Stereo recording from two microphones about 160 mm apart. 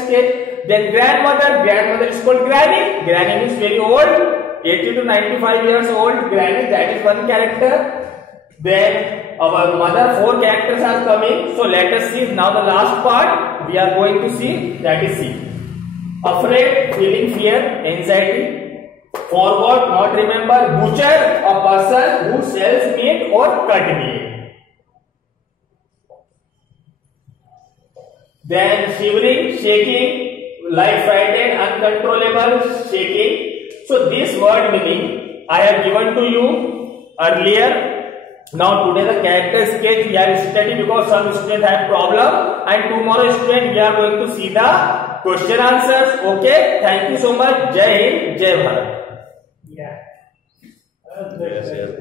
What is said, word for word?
Then grandmother, grandmother is called granny. Granny means very old, eighty to ninety-five years old. Granny, that is one character. Then our mother, four characters are coming. So let us see now the last part we are going to see, that is C. Afraid, feeling fear, anxiety. Forgot, not remember. Butcher, a person who sells meat or cut meat. Then shivering, shaking, like frightened, uncontrollable, shaking. So this word meaning I have given to you earlier. Now today the character sketch we are studying because some students have problem, and tomorrow student we are going to see the question answers. Okay, thank you so much. Jai Hind, Jai Bharat. Yeah.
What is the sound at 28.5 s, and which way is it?
A man's voice, 15° right (ahead or behind).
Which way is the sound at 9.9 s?
15° right (ahead or behind).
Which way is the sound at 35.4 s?
15° right (ahead or behind).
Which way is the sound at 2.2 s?
15° right (ahead or behind).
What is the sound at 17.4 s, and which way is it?
A man's voice, 15° right (ahead or behind).